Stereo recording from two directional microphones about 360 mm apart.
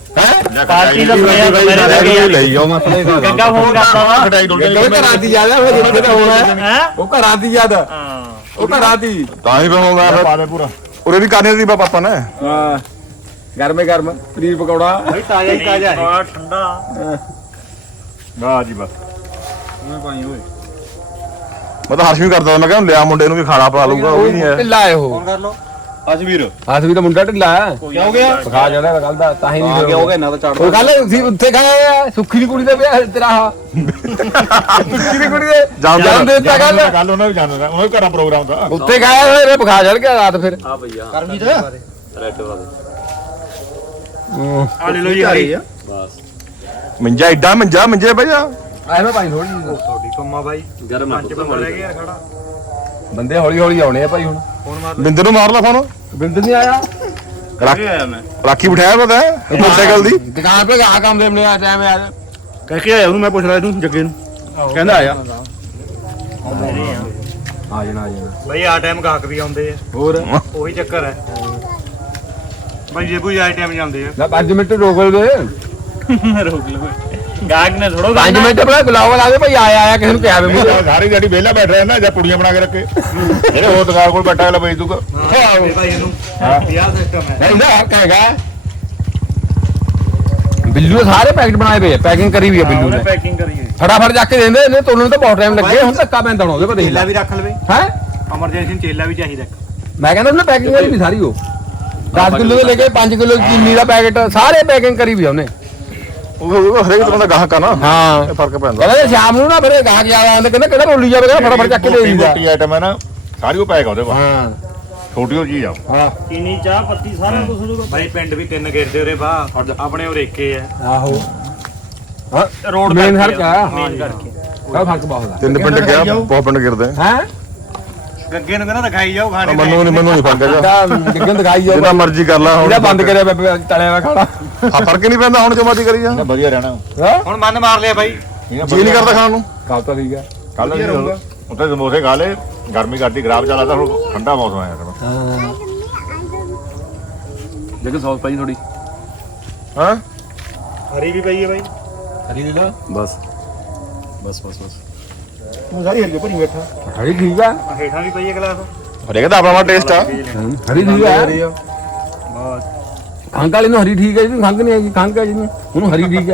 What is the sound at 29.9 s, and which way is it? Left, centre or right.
Speech, centre.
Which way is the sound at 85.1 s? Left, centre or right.
Left.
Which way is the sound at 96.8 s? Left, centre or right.
Centre.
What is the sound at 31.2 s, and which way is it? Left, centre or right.
Speech, left.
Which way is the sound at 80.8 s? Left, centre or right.
Right.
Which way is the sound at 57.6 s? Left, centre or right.
Centre.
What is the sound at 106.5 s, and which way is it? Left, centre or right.
Speech, centre.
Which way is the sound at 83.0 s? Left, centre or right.
Centre.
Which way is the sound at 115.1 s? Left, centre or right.
Centre.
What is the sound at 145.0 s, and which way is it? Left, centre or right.
Speech, left.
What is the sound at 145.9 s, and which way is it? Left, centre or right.
Music, centre.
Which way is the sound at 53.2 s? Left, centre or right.
Centre.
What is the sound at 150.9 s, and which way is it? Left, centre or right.
Speech, right.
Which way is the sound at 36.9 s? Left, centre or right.
Centre.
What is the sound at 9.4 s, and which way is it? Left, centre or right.
A man's voice, centre.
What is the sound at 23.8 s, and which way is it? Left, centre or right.
Speech, centre.